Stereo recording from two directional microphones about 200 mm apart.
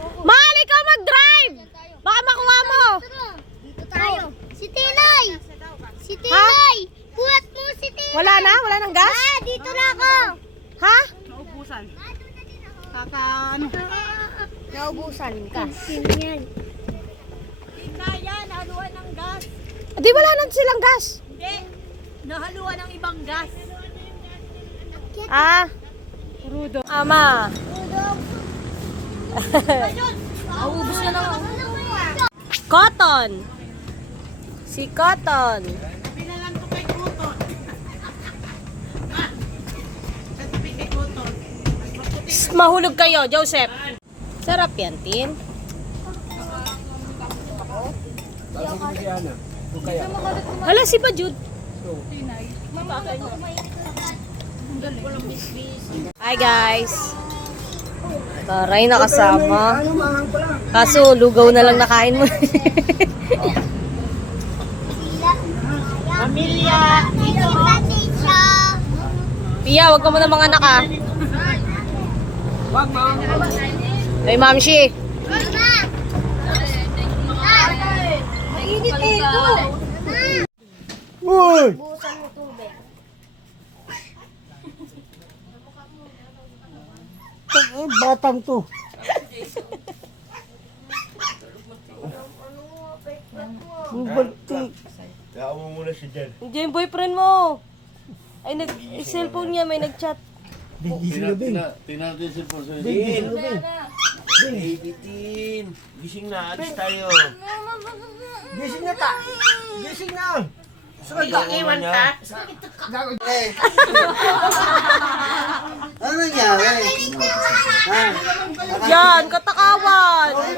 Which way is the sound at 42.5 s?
15° right (ahead or behind).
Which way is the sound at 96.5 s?
5° left (ahead or behind).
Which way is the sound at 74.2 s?
5° right (ahead or behind).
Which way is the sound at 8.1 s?
15° right (ahead or behind).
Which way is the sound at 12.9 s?
20° left (ahead or behind).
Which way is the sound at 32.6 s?
20° right (ahead or behind).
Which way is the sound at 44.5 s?
10° right (ahead or behind).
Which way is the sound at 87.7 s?
10° right (ahead or behind).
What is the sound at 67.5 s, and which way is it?
Vehicle, 5° left (ahead or behind).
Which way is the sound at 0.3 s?
20° right (ahead or behind).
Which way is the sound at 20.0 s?
15° right (ahead or behind).